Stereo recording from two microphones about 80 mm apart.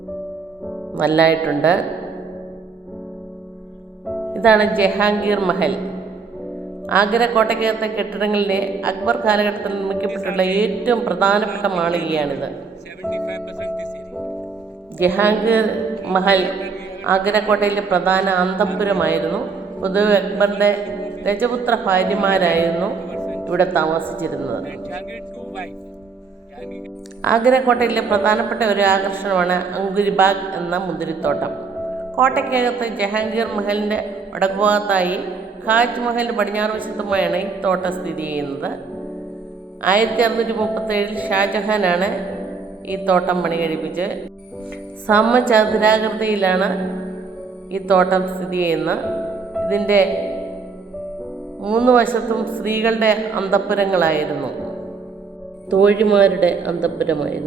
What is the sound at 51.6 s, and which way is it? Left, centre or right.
A woman's voice, centre.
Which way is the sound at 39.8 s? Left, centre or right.
Centre.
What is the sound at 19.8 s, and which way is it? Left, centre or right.
A woman's voice, right.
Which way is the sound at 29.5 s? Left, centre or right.
Right.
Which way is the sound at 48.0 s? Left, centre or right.
Right.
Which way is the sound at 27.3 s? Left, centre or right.
Right.